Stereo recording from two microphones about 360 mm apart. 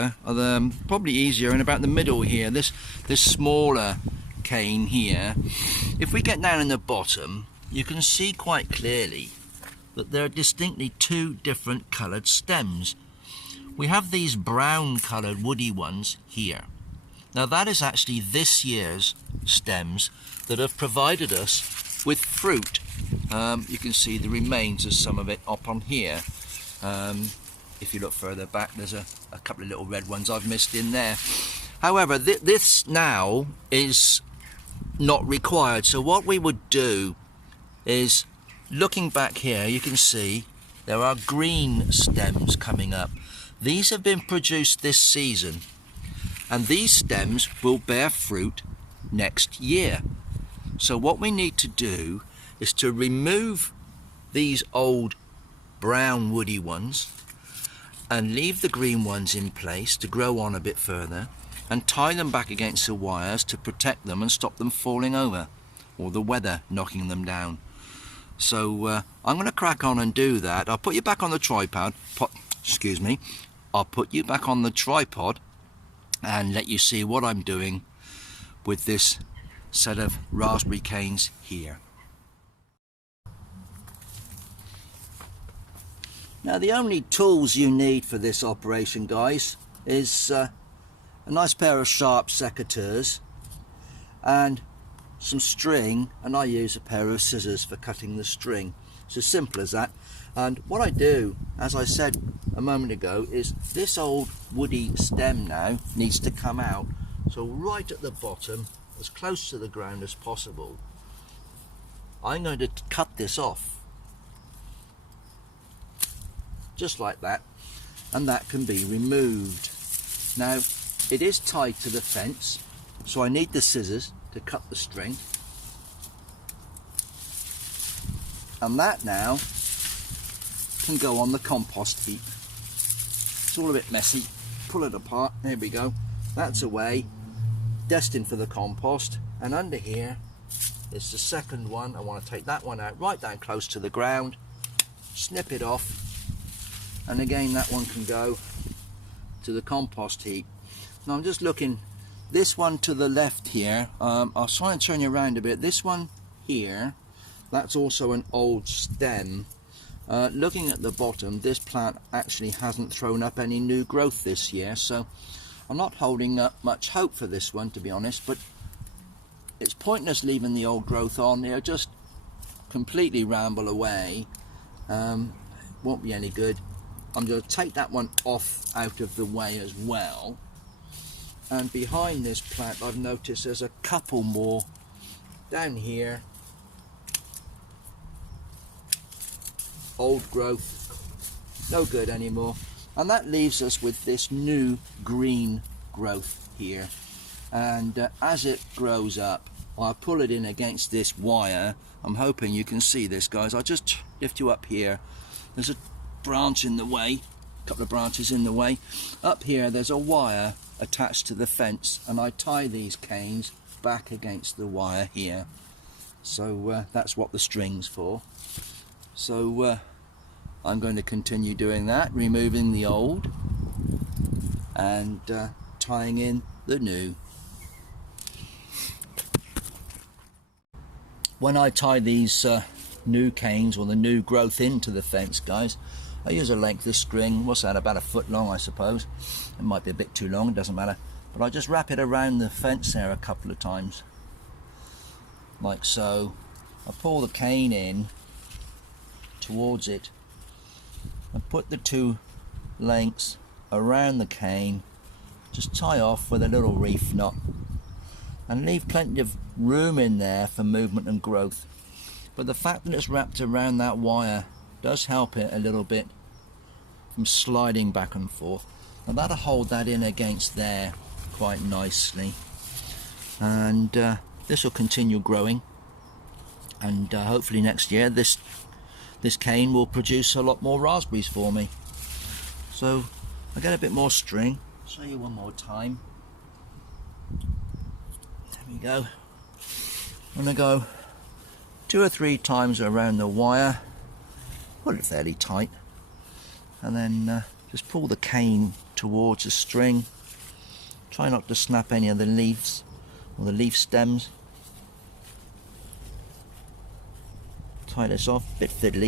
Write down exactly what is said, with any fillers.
are the, probably easier in about the middle here, this this smaller cane here. If we get down in the bottom, you can see quite clearly that there are distinctly two different coloured stems. We have these brown coloured woody ones here. Now that is actually this year's stems that have provided us with fruit. Um, you can see the remains of some of it up on here. Um, if you look further back, there's a, a couple of little red ones I've missed in there. However, th this now is not required. So what we would do is, looking back here, you can see there are green stems coming up. These have been produced this season, and these stems will bear fruit next year. So what we need to do is to remove these old brown woody ones and leave the green ones in place to grow on a bit further, and tie them back against the wires to protect them and stop them falling over, or the weather knocking them down. So uh, I'm going to crack on and do that. I'll put you back on the tripod, pot, excuse me, I'll put you back on the tripod and let you see what I'm doing with this set of raspberry canes here. Now the only tools you need for this operation, guys, is uh, a nice pair of sharp secateurs and some string, and I use a pair of scissors for cutting the string. It's as simple as that. And what I do, as I said a moment ago, is this old woody stem now needs to come out. So right at the bottom, as close to the ground as possible, I'm going to cut this off. Just like that, and that can be removed. Now it is tied to the fence, so I need the scissors to cut the string, and that now can go on the compost heap. It's all a bit messy. Pull it apart, there we go, that's away, destined for the compost. And under here is the second one. I want to take that one out right down close to the ground, snip it off, and again that one can go to the compost heap. Now I'm just looking, this one to the left here, um, I'll try and turn you around a bit. This one here, that's also an old stem. Uh, looking at the bottom, this plant actually hasn't thrown up any new growth this year, so I'm not holding up much hope for this one, to be honest. But It's pointless leaving the old growth on, they'll just completely ramble away. Um, won't be any good. I'm going to take that one off out of the way as well. And behind this plant I've noticed there's a couple more down here. Old growth, no good anymore. And that leaves us with this new green growth here. And uh, as it grows up, I'll pull it in against this wire. I'm hoping you can see this, guys. I'll just lift you up here. There's a branch in the way, a couple of branches in the way. Up here there's a wire attached to the fence, and I tie these canes back against the wire here. So uh, that's what the string's for. So uh, I'm going to continue doing that, removing the old and uh, tying in the new. When I tie these uh, new canes or the new growth into the fence, guys, I use a length of string. What's that, about a foot long, I suppose. It might be a bit too long, it doesn't matter. But I just wrap it around the fence there a couple of times, like so. I pull the cane in towards it and put the two lengths around the cane, just tie off with a little reef knot and leave plenty of room in there for movement and growth. But the fact that it's wrapped around that wire does help it a little bit from sliding back and forth, and that'll hold that in against there quite nicely. And uh, this will continue growing, and uh, hopefully next year this this cane will produce a lot more raspberries for me. So I get a bit more string. Show you one more time. There we go. I'm going to go two or three times around the wire, put it fairly tight, and then uh, just pull the cane towards the string. Try not to snap any of the leaves or the leaf stems. Tie this off, a bit fiddly.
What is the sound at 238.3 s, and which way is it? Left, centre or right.
Speech, centre.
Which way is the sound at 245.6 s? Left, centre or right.
Centre.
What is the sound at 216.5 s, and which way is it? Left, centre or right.
Speech, right.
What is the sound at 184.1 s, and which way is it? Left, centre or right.
Speech, right.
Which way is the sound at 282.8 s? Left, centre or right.
Right.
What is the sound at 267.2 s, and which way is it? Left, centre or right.
Speech, centre.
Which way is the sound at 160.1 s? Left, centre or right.
Centre.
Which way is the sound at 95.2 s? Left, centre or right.
Centre.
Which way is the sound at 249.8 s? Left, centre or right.
Centre.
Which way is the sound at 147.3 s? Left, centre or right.
Centre.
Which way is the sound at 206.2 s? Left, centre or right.
Centre.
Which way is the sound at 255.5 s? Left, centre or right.
Centre.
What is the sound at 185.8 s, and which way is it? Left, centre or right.
Speech, right.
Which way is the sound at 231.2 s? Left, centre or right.
Centre.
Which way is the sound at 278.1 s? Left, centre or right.
Centre.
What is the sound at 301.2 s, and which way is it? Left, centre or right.
Speech, right.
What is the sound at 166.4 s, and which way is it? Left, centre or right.
Speech, centre.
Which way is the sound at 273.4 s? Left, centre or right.
Right.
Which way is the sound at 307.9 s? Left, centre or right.
Right.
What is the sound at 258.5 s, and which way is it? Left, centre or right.
Speech, centre.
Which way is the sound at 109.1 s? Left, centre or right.
Centre.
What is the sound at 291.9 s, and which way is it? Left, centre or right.
Speech, centre.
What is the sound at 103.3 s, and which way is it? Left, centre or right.
Speech, centre.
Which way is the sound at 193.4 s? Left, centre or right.
Right.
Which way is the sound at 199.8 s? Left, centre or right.
Centre.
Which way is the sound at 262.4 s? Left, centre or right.
Centre.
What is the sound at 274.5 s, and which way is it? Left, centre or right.
Speech, centre.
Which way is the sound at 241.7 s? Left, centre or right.
Centre.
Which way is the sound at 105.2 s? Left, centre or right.
Centre.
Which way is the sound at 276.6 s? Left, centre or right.
Centre.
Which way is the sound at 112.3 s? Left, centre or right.
Centre.